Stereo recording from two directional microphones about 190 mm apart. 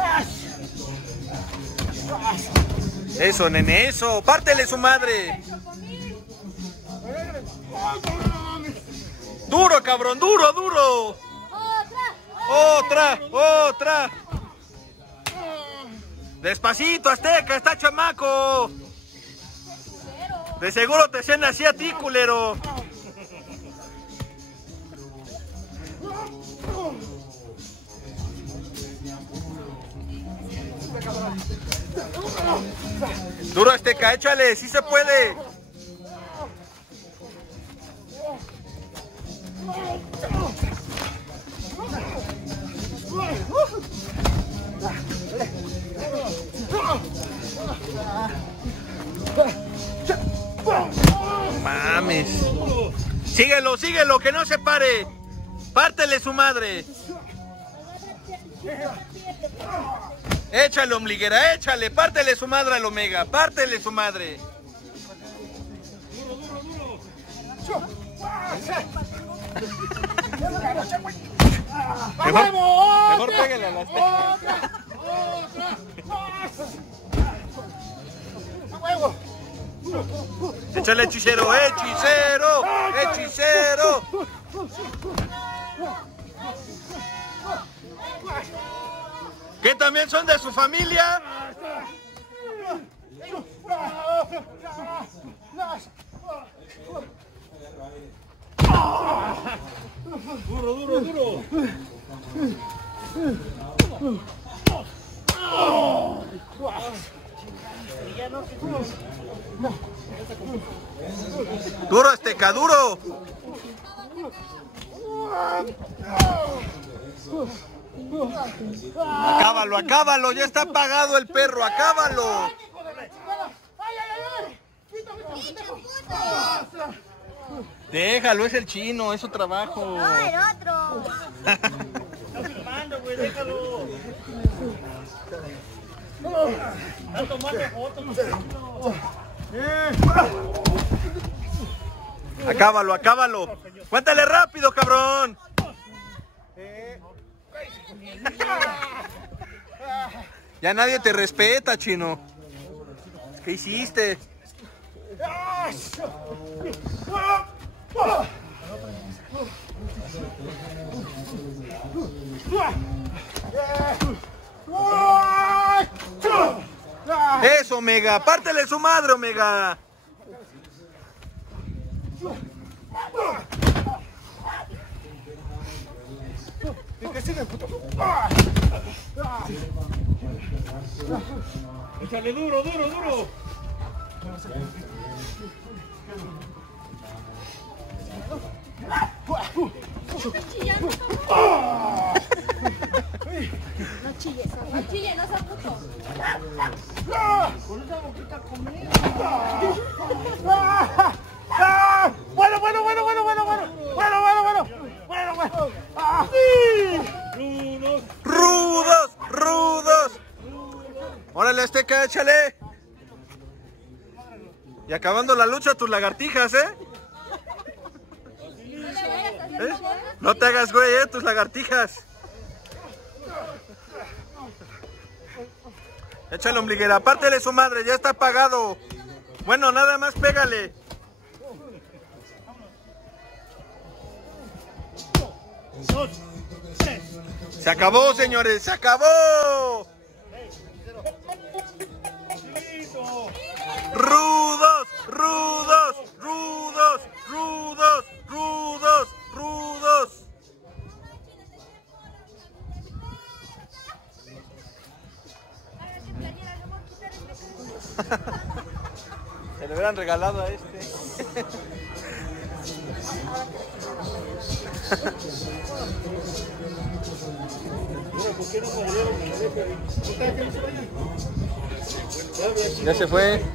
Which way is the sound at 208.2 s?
15° right (ahead or behind).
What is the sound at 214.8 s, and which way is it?
Speech, 15° right (ahead or behind).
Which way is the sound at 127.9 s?
10° right (ahead or behind).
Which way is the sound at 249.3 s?
10° right (ahead or behind).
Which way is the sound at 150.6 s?
20° right (ahead or behind).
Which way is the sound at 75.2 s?
55° right (ahead or behind).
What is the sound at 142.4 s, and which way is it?
A man's voice, 15° right (ahead or behind).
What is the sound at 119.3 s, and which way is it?
A man's voice, 15° right (ahead or behind).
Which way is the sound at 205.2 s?
5° right (ahead or behind).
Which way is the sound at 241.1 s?
40° right (ahead or behind).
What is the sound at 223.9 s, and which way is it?
Snake, 5° right (ahead or behind).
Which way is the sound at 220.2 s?
15° right (ahead or behind).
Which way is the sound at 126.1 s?
20° left (ahead or behind).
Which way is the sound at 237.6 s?
15° right (ahead or behind).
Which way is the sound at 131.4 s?
15° right (ahead or behind).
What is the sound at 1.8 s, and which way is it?
Music, 15° right (ahead or behind).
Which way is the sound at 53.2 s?
10° right (ahead or behind).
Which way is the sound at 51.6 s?
5° right (ahead or behind).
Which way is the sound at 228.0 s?
15° right (ahead or behind).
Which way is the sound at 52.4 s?
55° right (ahead or behind).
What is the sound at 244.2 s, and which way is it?
Speech, 15° right (ahead or behind).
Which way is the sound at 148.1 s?
5° right (ahead or behind).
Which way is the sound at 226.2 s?
15° right (ahead or behind).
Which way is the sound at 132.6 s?
10° right (ahead or behind).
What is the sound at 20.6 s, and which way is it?
Speech, 10° right (ahead or behind).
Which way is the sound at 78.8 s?
5° right (ahead or behind).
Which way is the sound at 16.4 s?
10° right (ahead or behind).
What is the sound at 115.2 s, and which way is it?
A man's voice, 15° right (ahead or behind).